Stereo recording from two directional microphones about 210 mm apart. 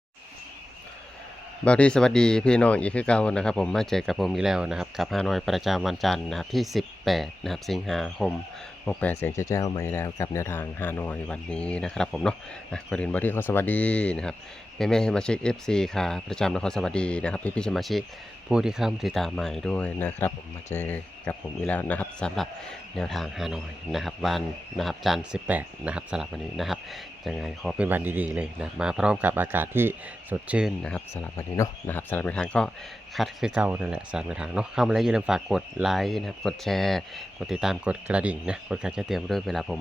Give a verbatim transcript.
บ่าวที่สวัสดีพี่น้องอีกคือเก่านะครับผมมาเจอกับผมอีกแล้วนะครับกับฮานอยประจำวันจันทร์นะครับที่สิบแปดนะครับสิงหาคมหกแปดเสียงเจ้าใหม่แล้วกับแนวทางฮานอยวันนี้นะครับผมเนาะอ่ะก่อนอื่นบ่าวที่ขอสวัสดีนะครับแม่แม่สมาชิก เอฟ ซี ค่ะประจำนครสวัสดีนะครับพี่พี่สมาชิกผู้ที่เข้าติดตามใหม่ด้วยนะครับผมมาเจอกับผมอีกแล้วนะครับสำหรับแนวทางฮานอยนะครับวันนะครับจันทร์สิบแปดนะครับสำหรับวันนี้นะครับยังไงขอเป็นวันดีๆเลยนะมาพร้อมกับอากาศที่สดชื่นนะครับสำหรับวันนี้เนาะนะครับสำหรับในทางก็คัดคือเก่านั่นแหละสำหรับในทางเนาะเข้ามาแล้วอย่าลืมฝากกดไลค์นะครับกดแชร์กดติดตามกดกระดิ่งนะกดการแจ้งเตือนด้วยเวลาผม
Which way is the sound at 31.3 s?
15° left (ahead or behind).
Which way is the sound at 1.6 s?
5° left (ahead or behind).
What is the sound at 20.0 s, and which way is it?
Speech, 10° left (ahead or behind).